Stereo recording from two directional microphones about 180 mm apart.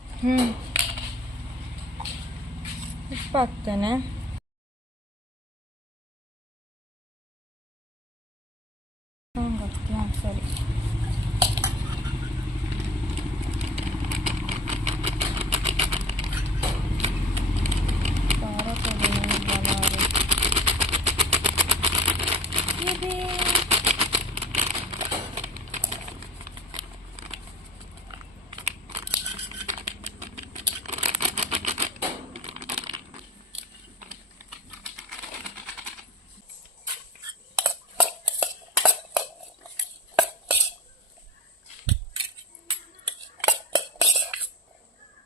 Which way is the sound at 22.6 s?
30° right (ahead or behind).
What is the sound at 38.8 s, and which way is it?
Scissors, centre (ahead or behind).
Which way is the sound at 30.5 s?
40° right (ahead or behind).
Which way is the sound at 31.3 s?
40° right (ahead or behind).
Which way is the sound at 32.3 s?
35° right (ahead or behind).